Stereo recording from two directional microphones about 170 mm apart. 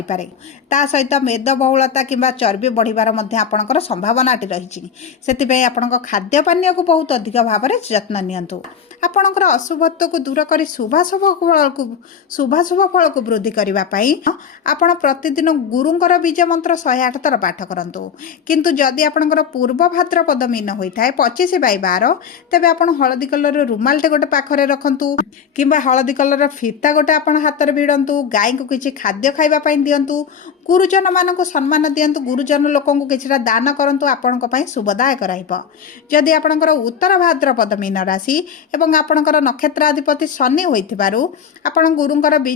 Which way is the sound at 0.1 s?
45° left (ahead or behind).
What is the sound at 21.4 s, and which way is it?
A woman's voice, 55° left (ahead or behind).